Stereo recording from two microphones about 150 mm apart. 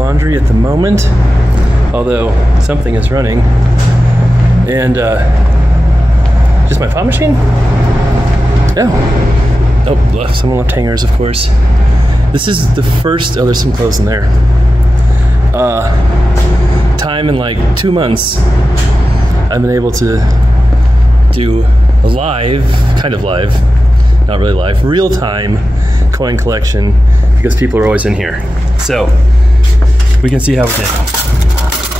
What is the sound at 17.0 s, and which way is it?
Speech, 35° right (ahead or behind).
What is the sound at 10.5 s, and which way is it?
Speech, 25° right (ahead or behind).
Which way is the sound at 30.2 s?
5° right (ahead or behind).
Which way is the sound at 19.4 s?
20° right (ahead or behind).